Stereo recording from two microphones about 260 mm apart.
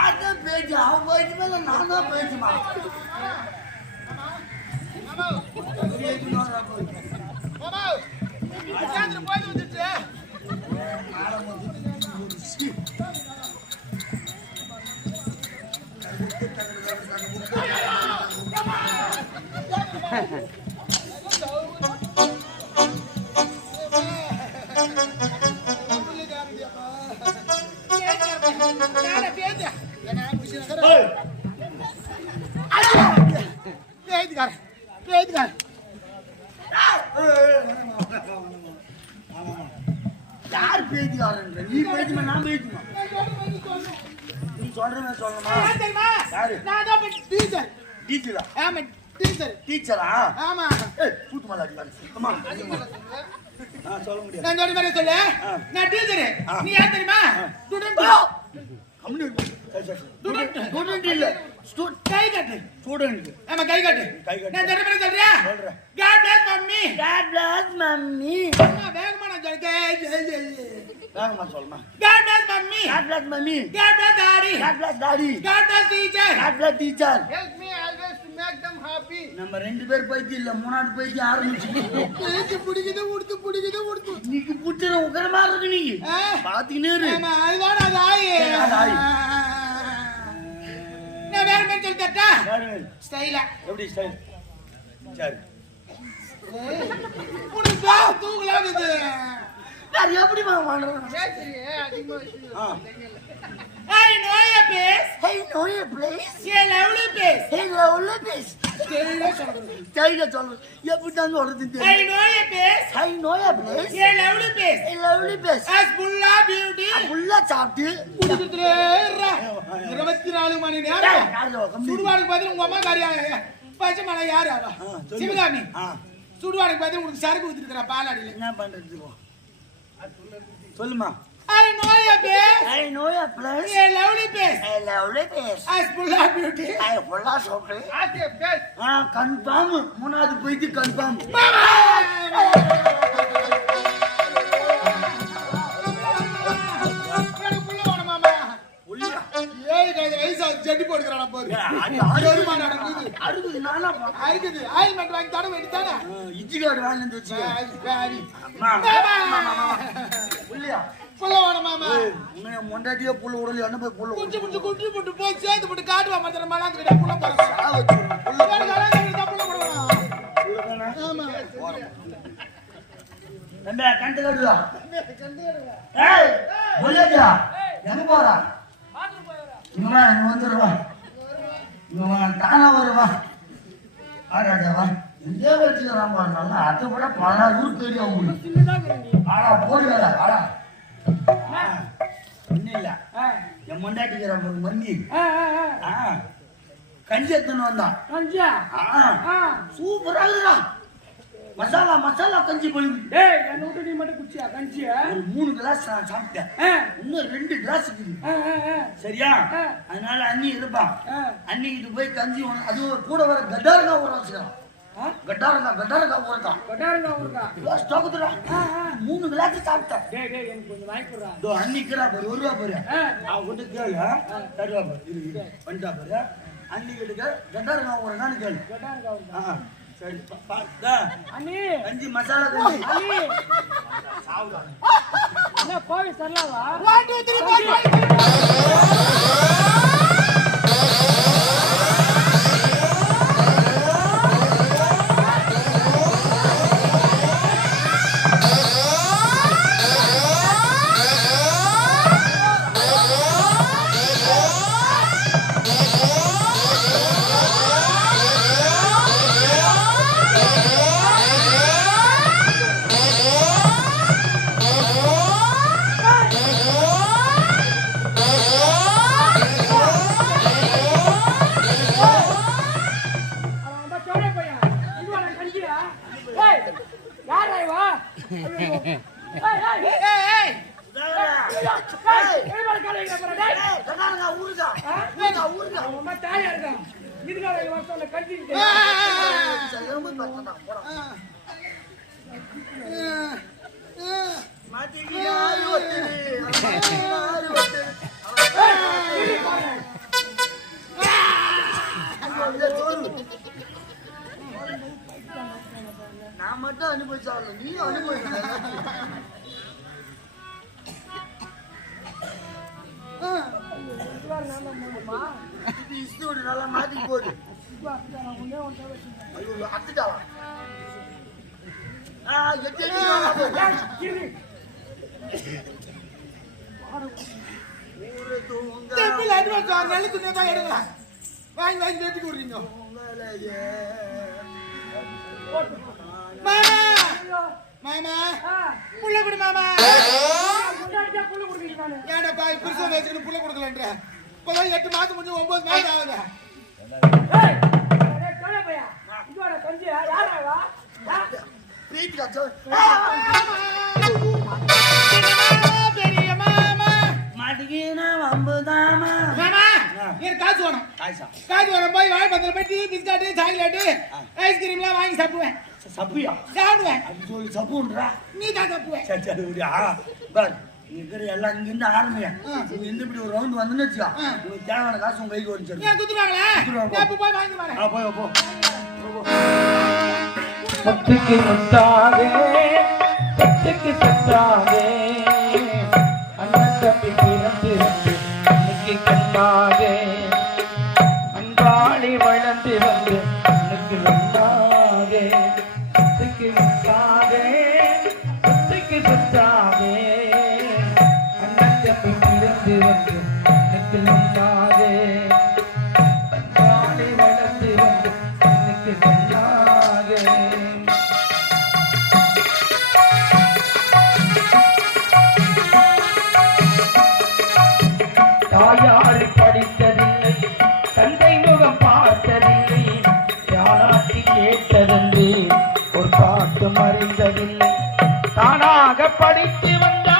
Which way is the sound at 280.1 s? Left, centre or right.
Centre.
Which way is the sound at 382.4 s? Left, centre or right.
Centre.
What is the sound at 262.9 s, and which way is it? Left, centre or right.
Music, centre.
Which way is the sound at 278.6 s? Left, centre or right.
Right.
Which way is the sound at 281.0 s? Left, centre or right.
Centre.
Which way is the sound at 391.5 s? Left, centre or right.
Centre.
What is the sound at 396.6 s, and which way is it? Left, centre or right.
Music, right.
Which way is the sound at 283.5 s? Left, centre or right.
Centre.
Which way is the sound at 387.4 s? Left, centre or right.
Centre.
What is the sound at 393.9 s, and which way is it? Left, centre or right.
Music, centre.